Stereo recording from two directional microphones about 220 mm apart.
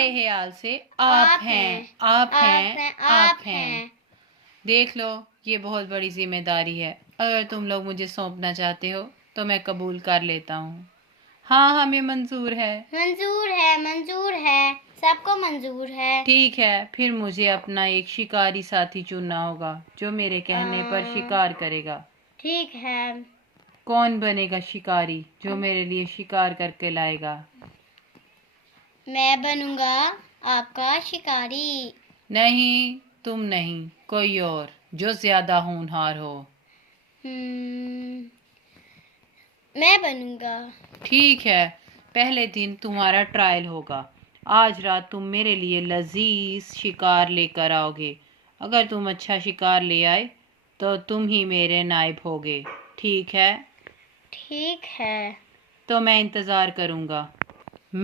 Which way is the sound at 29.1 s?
35° left (ahead or behind).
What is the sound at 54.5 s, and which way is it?
Speech, 45° left (ahead or behind).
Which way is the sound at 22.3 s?
45° left (ahead or behind).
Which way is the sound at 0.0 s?
20° right (ahead or behind).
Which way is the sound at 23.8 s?
15° right (ahead or behind).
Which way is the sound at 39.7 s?
35° left (ahead or behind).